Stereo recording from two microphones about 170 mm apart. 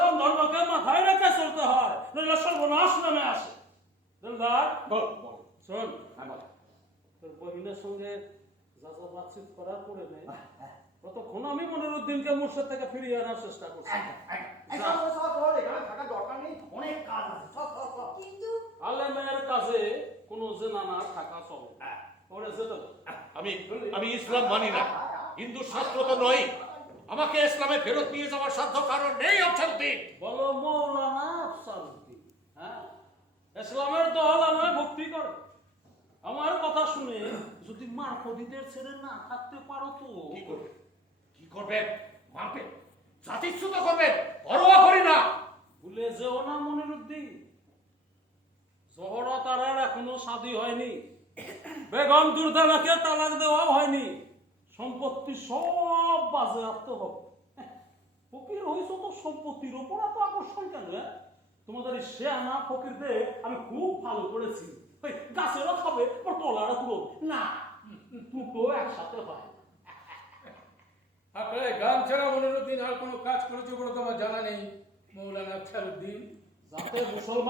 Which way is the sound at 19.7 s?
15° right (ahead or behind).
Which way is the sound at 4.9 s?
35° right (ahead or behind).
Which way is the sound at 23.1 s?
10° left (ahead or behind).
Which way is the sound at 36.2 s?
5° right (ahead or behind).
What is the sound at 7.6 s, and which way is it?
A man's voice, 15° right (ahead or behind).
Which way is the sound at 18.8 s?
10° right (ahead or behind).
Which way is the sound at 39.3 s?
Centre (ahead or behind).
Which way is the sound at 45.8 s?
5° right (ahead or behind).